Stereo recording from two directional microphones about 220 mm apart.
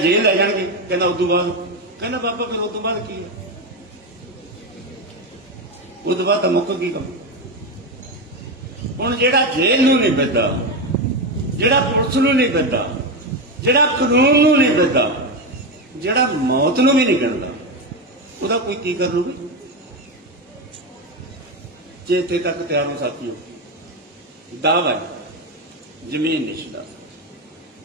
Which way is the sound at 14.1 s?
50° right (ahead or behind).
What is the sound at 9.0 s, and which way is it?
A man's voice, 50° right (ahead or behind).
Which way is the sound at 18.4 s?
45° right (ahead or behind).